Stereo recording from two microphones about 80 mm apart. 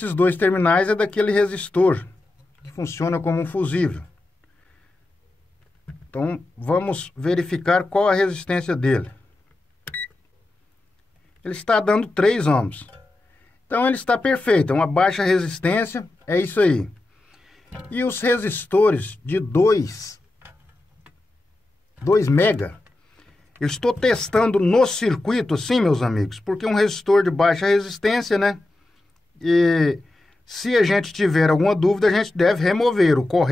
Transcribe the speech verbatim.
Esses dois terminais é daquele resistor que funciona como um fusível. Então, vamos verificar qual a resistência dele. Ele está dando três ohms. Então, ele está perfeito. É uma baixa resistência, é isso aí. E os resistores de dois mega, eu estou testando no circuito, sim, meus amigos, porque um resistor de baixa resistência, né? E se a gente tiver alguma dúvida, a gente deve remover. O correto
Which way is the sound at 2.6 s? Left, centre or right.
Left.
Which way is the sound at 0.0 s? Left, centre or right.
Left.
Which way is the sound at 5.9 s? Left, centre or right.
Centre.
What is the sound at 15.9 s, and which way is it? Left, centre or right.
Speech, left.